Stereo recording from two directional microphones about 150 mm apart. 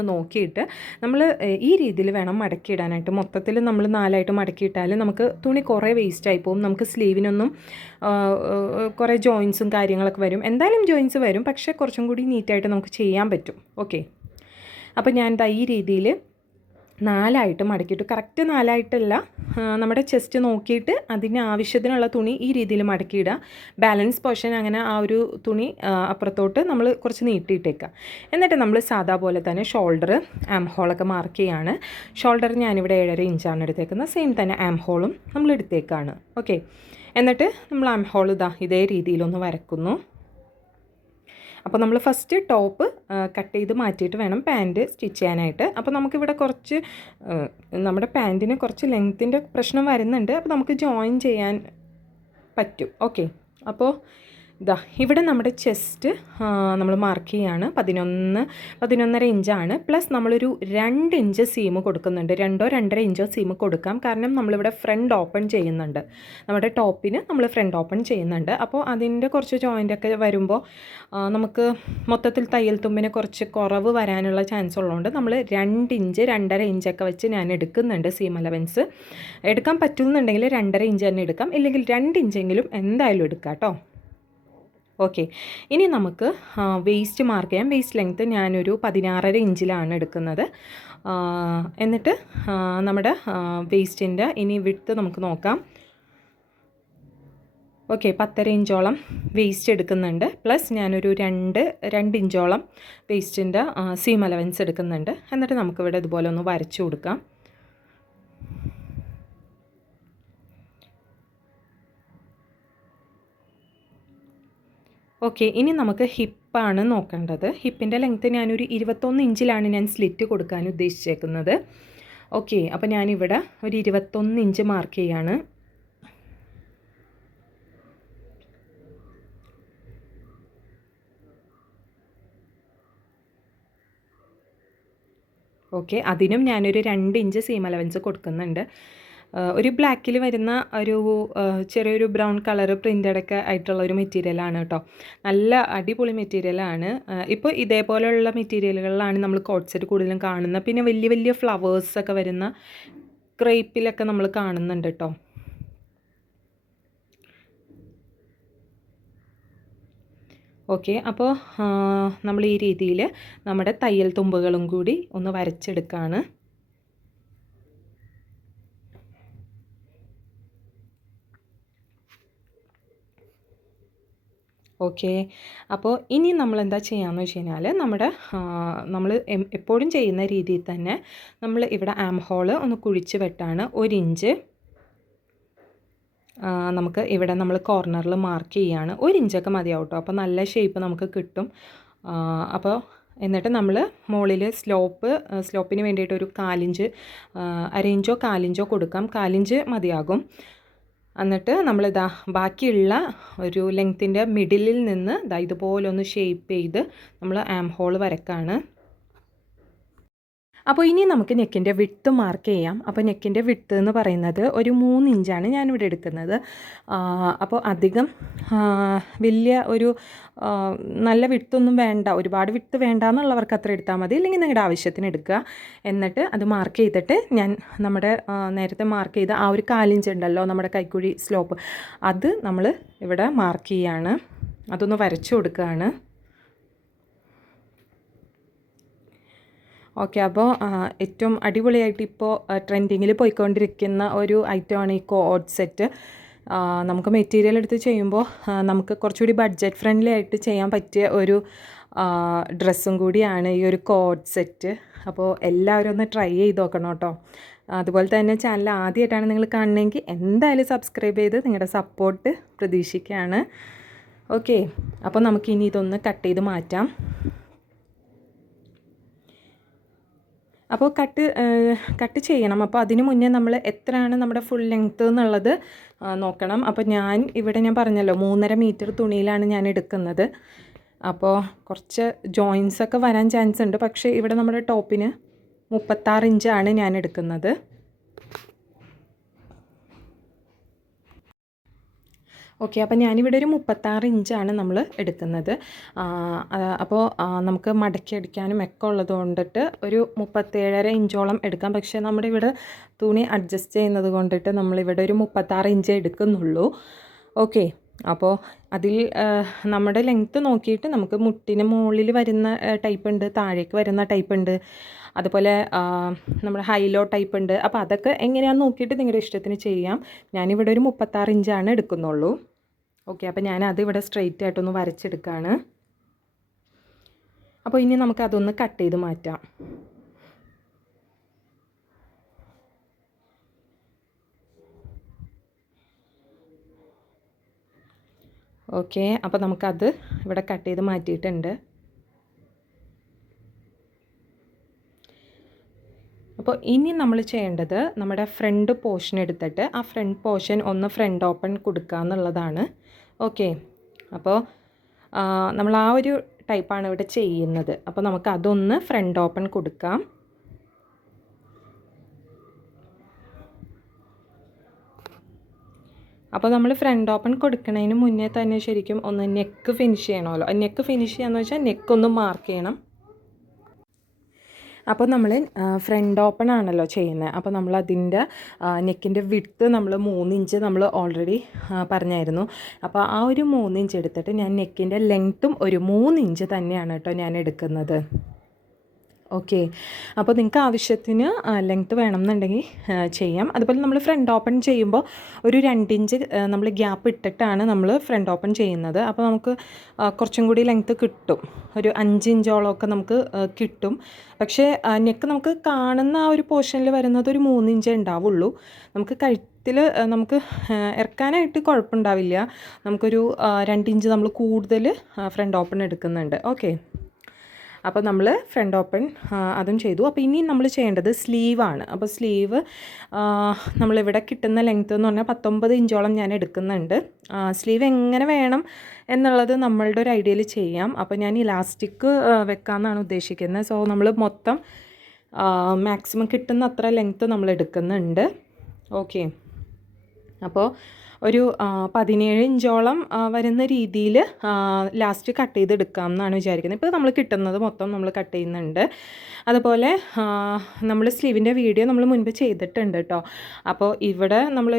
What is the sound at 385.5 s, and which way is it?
A woman's voice, centre (ahead or behind).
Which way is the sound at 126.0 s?
Centre (ahead or behind).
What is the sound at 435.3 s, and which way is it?
Speech, 5° left (ahead or behind).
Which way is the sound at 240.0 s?
5° left (ahead or behind).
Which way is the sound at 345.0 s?
10° left (ahead or behind).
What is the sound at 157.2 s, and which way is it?
Squish, centre (ahead or behind).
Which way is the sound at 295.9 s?
10° left (ahead or behind).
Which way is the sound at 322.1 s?
5° left (ahead or behind).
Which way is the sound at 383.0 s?
10° left (ahead or behind).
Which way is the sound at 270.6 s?
15° left (ahead or behind).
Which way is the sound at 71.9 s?
Centre (ahead or behind).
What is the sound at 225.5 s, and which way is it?
A woman's voice, 10° left (ahead or behind).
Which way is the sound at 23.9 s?
Centre (ahead or behind).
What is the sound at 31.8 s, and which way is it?
A woman's voice, centre (ahead or behind).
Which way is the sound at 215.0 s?
5° left (ahead or behind).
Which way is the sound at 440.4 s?
10° left (ahead or behind).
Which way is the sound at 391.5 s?
10° left (ahead or behind).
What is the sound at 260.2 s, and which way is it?
A woman's voice, 20° right (ahead or behind).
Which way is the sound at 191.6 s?
Centre (ahead or behind).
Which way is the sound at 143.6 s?
Centre (ahead or behind).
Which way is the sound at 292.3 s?
15° left (ahead or behind).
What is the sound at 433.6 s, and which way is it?
Speech, 10° right (ahead or behind).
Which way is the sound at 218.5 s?
5° right (ahead or behind).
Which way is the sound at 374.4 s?
15° left (ahead or behind).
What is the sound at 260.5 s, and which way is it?
A woman's voice, 5° right (ahead or behind).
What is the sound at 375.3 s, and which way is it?
A woman's voice, 30° left (ahead or behind).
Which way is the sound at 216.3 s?
20° right (ahead or behind).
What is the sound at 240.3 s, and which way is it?
A woman's voice, 5° right (ahead or behind).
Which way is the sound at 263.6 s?
10° left (ahead or behind).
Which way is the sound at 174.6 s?
5° left (ahead or behind).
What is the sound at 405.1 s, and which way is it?
A woman's voice, 10° left (ahead or behind).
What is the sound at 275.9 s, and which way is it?
Speech, 15° left (ahead or behind).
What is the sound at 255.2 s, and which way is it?
Speech, 15° left (ahead or behind).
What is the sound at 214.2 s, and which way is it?
Speech, 10° right (ahead or behind).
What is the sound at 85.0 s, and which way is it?
Speech, 5° left (ahead or behind).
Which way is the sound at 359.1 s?
5° left (ahead or behind).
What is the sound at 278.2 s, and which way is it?
A woman's voice, 20° right (ahead or behind).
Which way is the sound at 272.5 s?
5° right (ahead or behind).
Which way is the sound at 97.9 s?
10° left (ahead or behind).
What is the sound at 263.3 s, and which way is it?
Speech, centre (ahead or behind).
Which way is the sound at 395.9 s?
5° left (ahead or behind).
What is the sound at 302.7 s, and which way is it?
A woman's voice, 10° right (ahead or behind).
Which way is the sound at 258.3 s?
15° left (ahead or behind).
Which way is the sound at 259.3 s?
5° right (ahead or behind).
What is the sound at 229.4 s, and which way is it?
A woman's voice, 5° right (ahead or behind).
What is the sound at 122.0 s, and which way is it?
A woman's voice, 10° left (ahead or behind).